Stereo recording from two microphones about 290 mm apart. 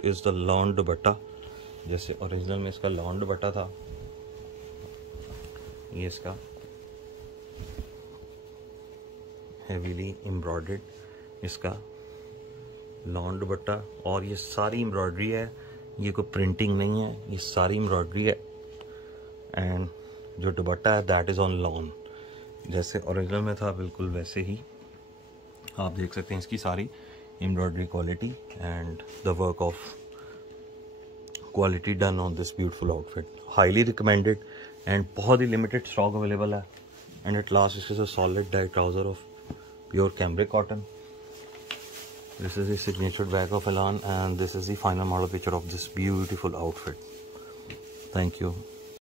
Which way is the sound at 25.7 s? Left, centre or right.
Centre.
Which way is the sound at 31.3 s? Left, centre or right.
Centre.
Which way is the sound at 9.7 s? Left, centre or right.
Centre.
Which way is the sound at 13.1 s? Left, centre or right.
Centre.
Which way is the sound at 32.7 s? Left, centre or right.
Centre.